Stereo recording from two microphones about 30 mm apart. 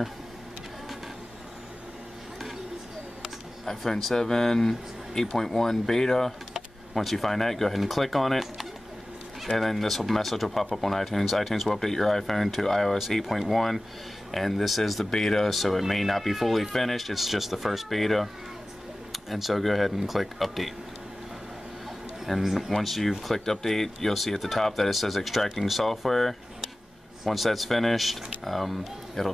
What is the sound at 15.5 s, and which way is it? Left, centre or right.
Speech, centre.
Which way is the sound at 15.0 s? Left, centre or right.
Centre.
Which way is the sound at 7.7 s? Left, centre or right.
Centre.